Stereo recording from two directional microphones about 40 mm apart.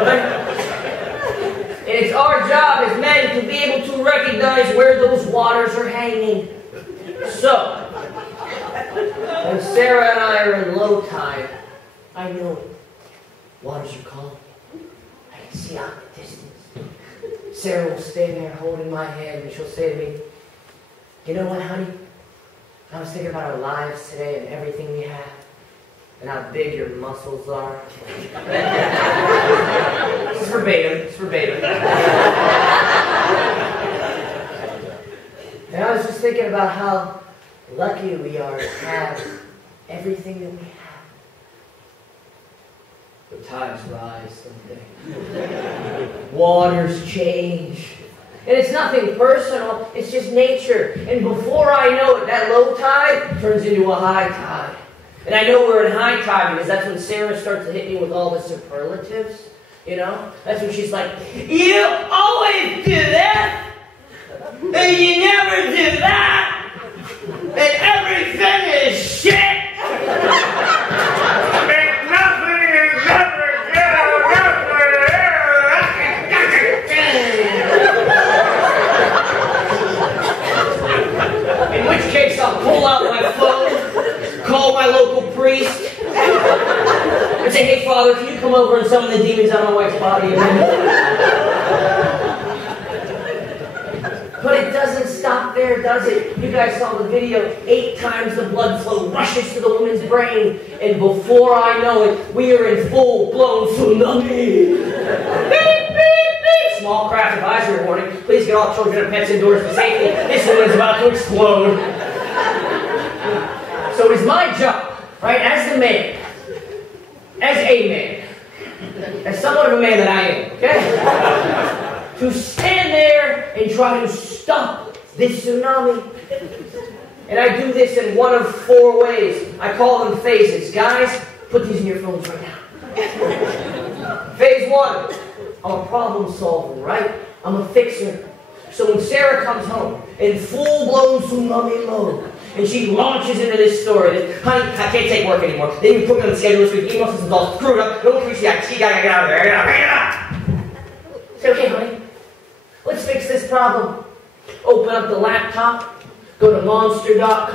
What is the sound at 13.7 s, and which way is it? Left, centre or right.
A man's voice, right.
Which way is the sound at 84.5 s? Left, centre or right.
Centre.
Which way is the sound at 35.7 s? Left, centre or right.
Centre.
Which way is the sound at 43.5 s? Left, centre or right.
Centre.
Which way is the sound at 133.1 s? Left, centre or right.
Right.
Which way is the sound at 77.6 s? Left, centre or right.
Right.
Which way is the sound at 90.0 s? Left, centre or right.
Right.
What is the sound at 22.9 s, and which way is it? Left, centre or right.
Speech, right.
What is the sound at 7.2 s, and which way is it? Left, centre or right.
Chuckle, centre.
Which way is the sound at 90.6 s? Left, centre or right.
Right.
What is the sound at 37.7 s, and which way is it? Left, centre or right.
Speech, centre.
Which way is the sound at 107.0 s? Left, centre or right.
Right.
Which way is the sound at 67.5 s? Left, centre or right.
Centre.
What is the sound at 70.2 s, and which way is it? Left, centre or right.
Fowl, right.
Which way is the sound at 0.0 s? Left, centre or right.
Centre.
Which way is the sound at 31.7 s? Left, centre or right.
Right.